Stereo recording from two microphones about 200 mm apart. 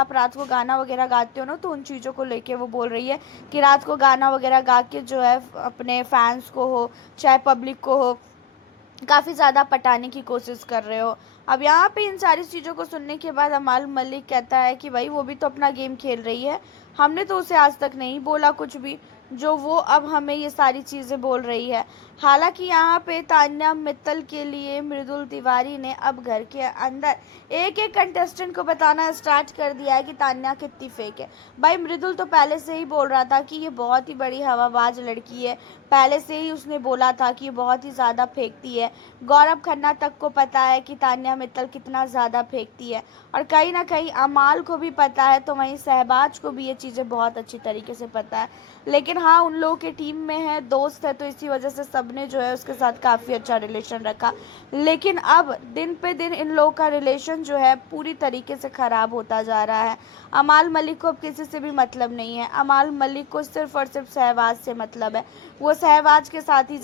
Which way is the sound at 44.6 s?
20° left (ahead or behind).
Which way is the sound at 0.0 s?
20° left (ahead or behind).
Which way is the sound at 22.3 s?
20° left (ahead or behind).